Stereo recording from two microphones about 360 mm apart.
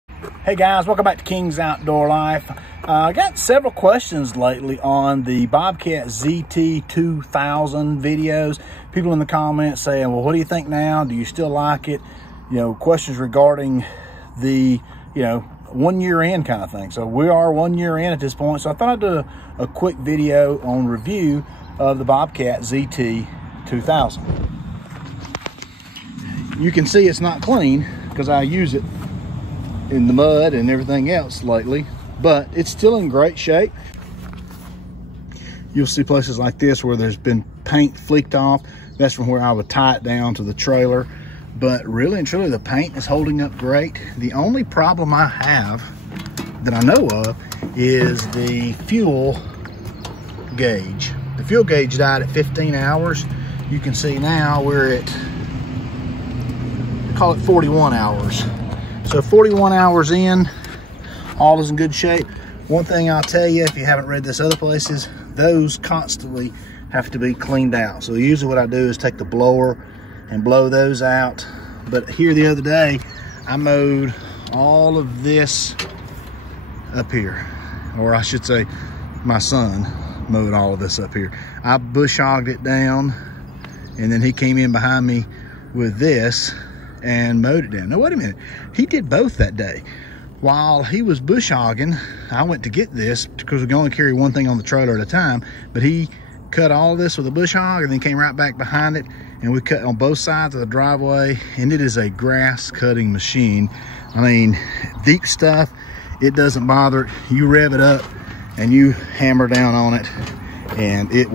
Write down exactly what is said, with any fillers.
Hey guys, welcome back to King's Outdoor Life. Uh, I got several questions lately on the Bobcat Z T two thousand videos. People in the comments saying, well, what do you think now? Do you still like it? You know, questions regarding the, you know, one year in kind of thing. So we are one year in at this point. So I thought I'd do a, a quick video on review of the Bobcat Z T two thousand. You can see it's not clean because I use it in the mud and everything else lately, but it's still in great shape. You'll see places like this where there's been paint fleeked off. That's from where I would tie it down to the trailer. But really and truly, the paint is holding up great. The only problem I have that I know of is the fuel gauge. The fuel gauge died at fifteen hours. You can see now we're at, call it forty-one hours. So forty-one hours in, all is in good shape. One thing I'll tell you, if you haven't read this other places, those constantly have to be cleaned out. So usually what I do is take the blower and blow those out. But here the other day, I mowed all of this up here. Or I should say, my son mowed all of this up here. I bush hogged it down, and then he came in behind me with this and mowed it down. Now, wait a minute. He did both that day. While he was bush hogging, I went to get this because we can only carry one thing on the trailer at a time, but he cut all this with a bush hog and then came right back behind it, and we cut on both sides of the driveway, and it is a grass cutting machine. I mean, deep stuff, it doesn't bother it. You rev it up and you hammer down on it, and it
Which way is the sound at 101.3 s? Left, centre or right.
Centre.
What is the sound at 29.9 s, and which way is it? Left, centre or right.
Speech, centre.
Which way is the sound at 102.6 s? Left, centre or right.
Centre.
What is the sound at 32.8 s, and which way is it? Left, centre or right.
Speech, centre.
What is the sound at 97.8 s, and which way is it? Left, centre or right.
Speech, centre.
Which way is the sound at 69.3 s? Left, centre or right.
Centre.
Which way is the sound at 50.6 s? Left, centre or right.
Centre.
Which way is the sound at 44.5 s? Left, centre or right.
Centre.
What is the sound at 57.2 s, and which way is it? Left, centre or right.
Speech, centre.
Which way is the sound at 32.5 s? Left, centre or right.
Right.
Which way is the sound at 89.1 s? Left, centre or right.
Centre.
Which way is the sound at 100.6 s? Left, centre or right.
Left.